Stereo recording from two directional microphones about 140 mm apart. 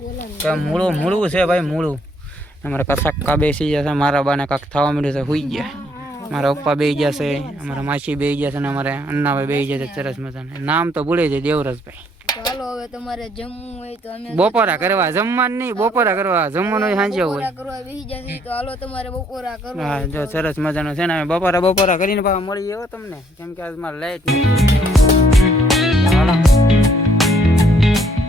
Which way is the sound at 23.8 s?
5° left (ahead or behind).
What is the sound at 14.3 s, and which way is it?
Speech, 10° right (ahead or behind).